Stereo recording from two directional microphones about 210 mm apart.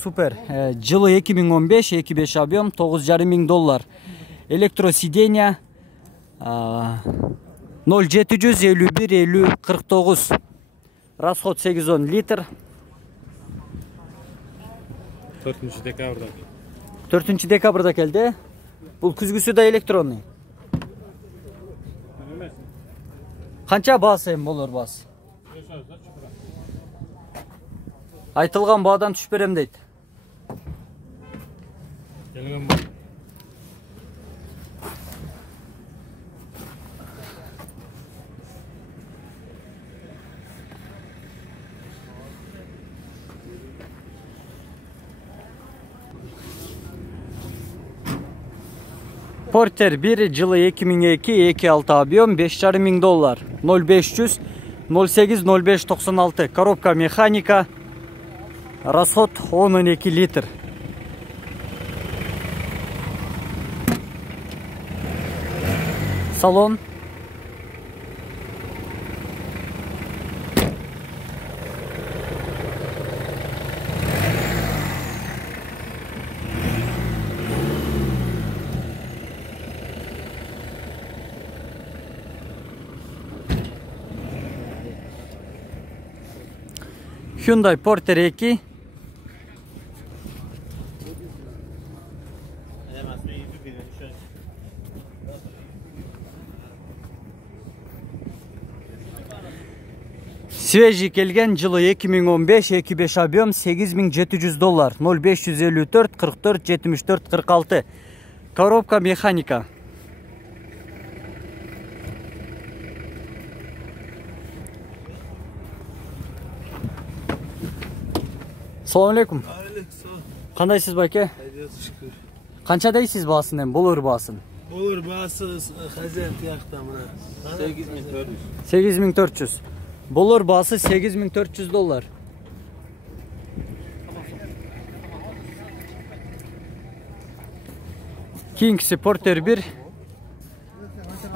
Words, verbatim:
Супер. Жылы эки миң он беш, эки беш объем, тогуз жарым миң доллар. Электросиденья ноль жети жүз элүү бир элүү кырк тогуз. Расход сегиз он литр. төртүнчү декабрда. төртүнчү декабрда келди. Бул күзгүсү да электронный. Канча баасы эми болор баасы? Айтылган баадан түшүп берем дейт. Келген бар. Porter bir, жылы эки миң эки, эки алты объем, беш жарым миң доллар. ноль беш жүз ноль сегиз ноль беш токсон алты. Коробка механика. Расход он эки литр. Салон. Hyundai Porter эки. Свежий келген, жылы эки миң он беш, эки беш объем, сегиз миң жети жүз доллар. ноль беш жүз элүү төрт, кырк төрт, жетимиш төрт, кырк алты. Коробка механика. Салам алейкум. Кандайсыз байке? Канча дейсиз баасын эми? Болор баасын? Болор баасы хозяин тиякта мына. сегиз миң төрт жүз. сегиз миң төрт жүз. Болор баасы сегиз миң төрт жүз доллар. Кийинкиси Porter bir.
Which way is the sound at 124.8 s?
45° right (ahead or behind).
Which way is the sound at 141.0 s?
50° left (ahead or behind).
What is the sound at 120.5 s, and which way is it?
Speech, 35° left (ahead or behind).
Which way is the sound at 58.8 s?
10° left (ahead or behind).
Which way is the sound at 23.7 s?
5° left (ahead or behind).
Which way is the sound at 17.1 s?
5° left (ahead or behind).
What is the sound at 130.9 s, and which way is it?
Speech, 50° left (ahead or behind).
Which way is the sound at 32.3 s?
50° left (ahead or behind).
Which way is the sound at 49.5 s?
5° left (ahead or behind).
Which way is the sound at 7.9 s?
45° left (ahead or behind).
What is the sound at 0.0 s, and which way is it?
Speech, 15° left (ahead or behind).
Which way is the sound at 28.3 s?
5° right (ahead or behind).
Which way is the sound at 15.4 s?
50° left (ahead or behind).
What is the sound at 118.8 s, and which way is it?
Speech, 20° left (ahead or behind).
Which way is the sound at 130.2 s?
30° left (ahead or behind).